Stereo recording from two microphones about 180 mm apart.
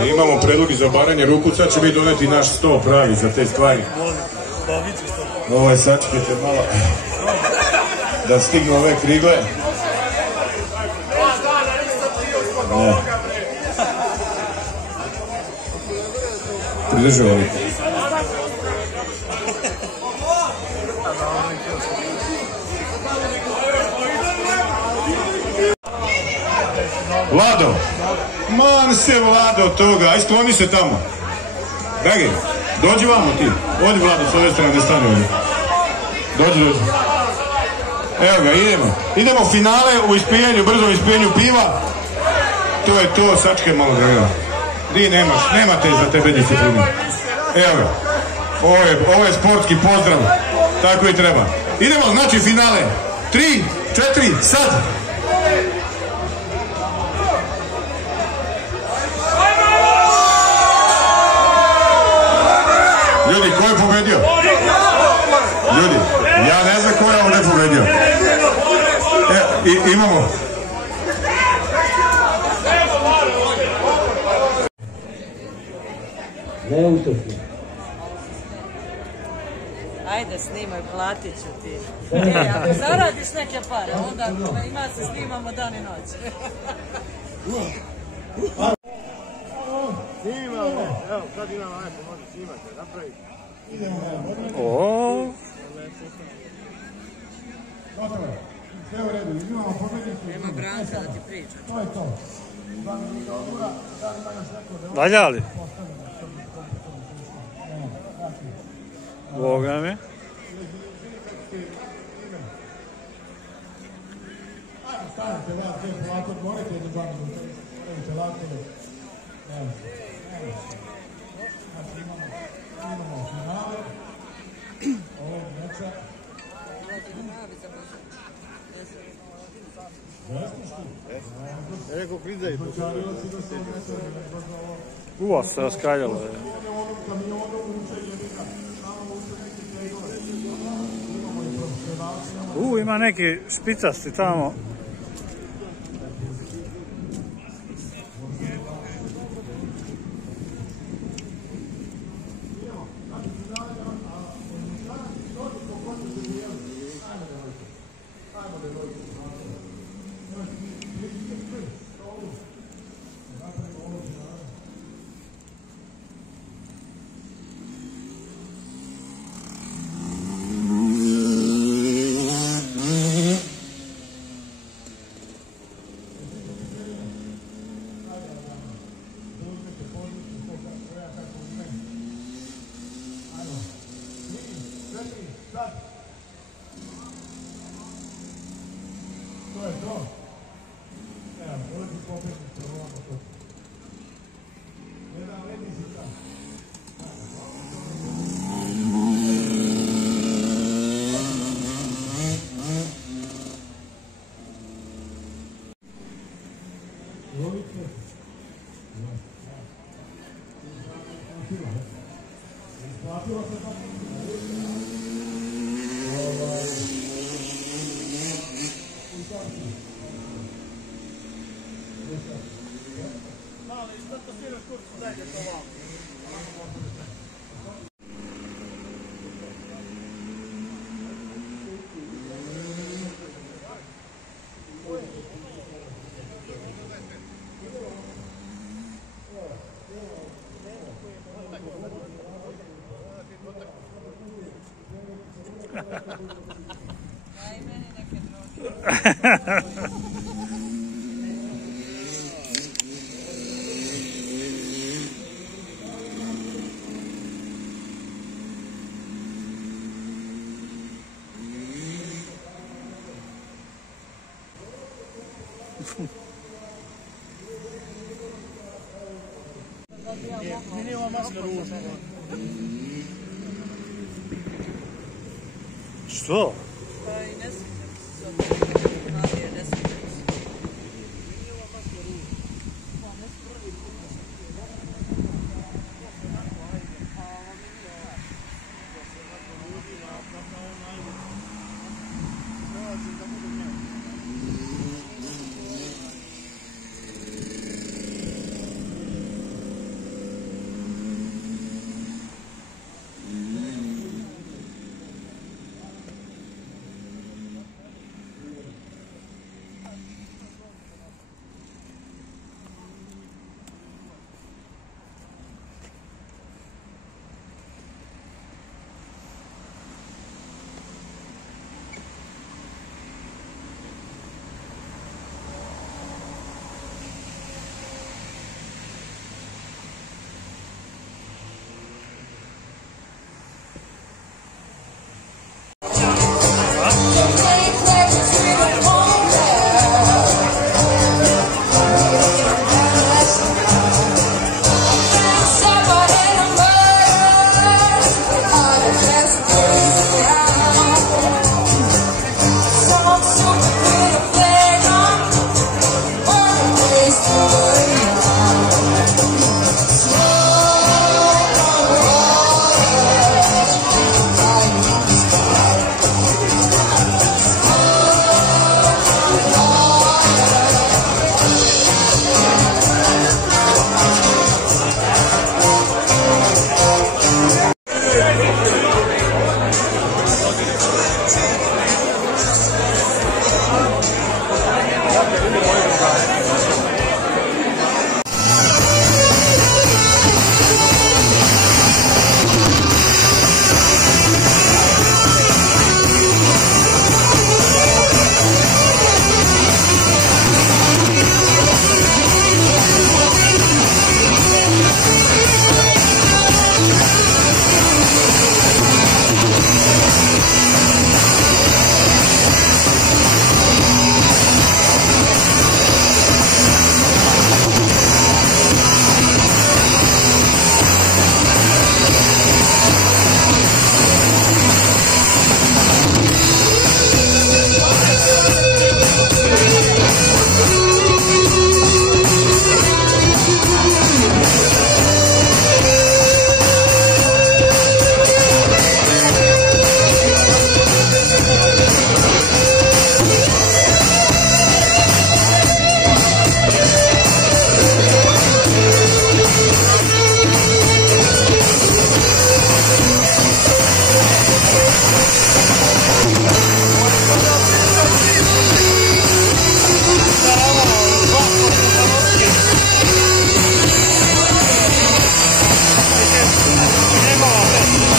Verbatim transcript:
Imamo predlog za obaranje ruku, sad će mi doneti naš sto pravi za te stvari. Ovo je, sačekajte malo da stignu ove krigle. Ne. Pridrži ovdje. Vlado, man se Vlado toga, aj skloni se tamo. Dragi, dođi vamo ti, odi Vlado s ove strane, stane ovdje. Dođi, dođi. Evo ga, idemo. Idemo finale u ispijenju, brzom ispijenju piva. To je to, sačkaj malo draga. Di nemaš, nemate za tebe disciplinu. Evo ga, ovo je, ovo je sportski pozdrav, tako i treba. Idemo, znači finale. Tri, četiri, sad. Ljudi, ko je pobedio? Ljudi, ja ne znam ko je ovdje pobedio. E, i, imamo. Ne učesti. Ajde, snimaj, platit ću ti. E, ako zaradiš neke pare, onda ima se snimamo dan i noć. Snimamo, evo, sad imamo neko, može snimati, napraviti. Oooo. Gotove, sve u redu, imamo pobednicu. Nema Branka da ti pričam. To je to. Dva minuta odmora, da li ima još neko da... Valja li? Boga me. Ajmo, stanite, da, te polako odmorite jedno dva minuta. Stavite lakove. Evo se, evo se. Znači imamo, imamo finale ovog meča. Rekao klizaj. Uva se raskaljalo. U, ima neki špicasti tamo. To je to. Evo, ovdje pobješnik probavamo to. Jedan ledi si tam. Lovice. Isplatila se tako. Daj meni neke droge. Meni ova maska ružna. Što? Pa i ne sviđa se. Ali je ne sviđa se. Meni ova maska ružna. Pa ne sprvi. A ovo meni je ova. Da se onako ljudi napravna onaj. Dolazim da budu njeni.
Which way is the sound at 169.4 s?
10° right (ahead or behind).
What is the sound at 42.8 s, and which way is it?
A man's voice, 75° right (ahead or behind).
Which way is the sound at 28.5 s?
75° right (ahead or behind).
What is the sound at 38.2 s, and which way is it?
A man's voice, 70° right (ahead or behind).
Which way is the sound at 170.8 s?
20° left (ahead or behind).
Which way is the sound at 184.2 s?
Centre (ahead or behind).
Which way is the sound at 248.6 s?
10° right (ahead or behind).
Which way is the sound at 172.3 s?
20° left (ahead or behind).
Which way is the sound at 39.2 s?
45° right (ahead or behind).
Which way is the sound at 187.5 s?
Centre (ahead or behind).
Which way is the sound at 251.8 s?
75° right (ahead or behind).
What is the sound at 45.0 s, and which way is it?
Speech, 85° right.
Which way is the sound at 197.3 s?
15° right (ahead or behind).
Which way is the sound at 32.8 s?
80° right.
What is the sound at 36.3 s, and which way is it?
Speech, 60° right (ahead or behind).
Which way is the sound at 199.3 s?
10° right (ahead or behind).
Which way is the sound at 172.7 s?
5° left (ahead or behind).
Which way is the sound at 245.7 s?
5° right (ahead or behind).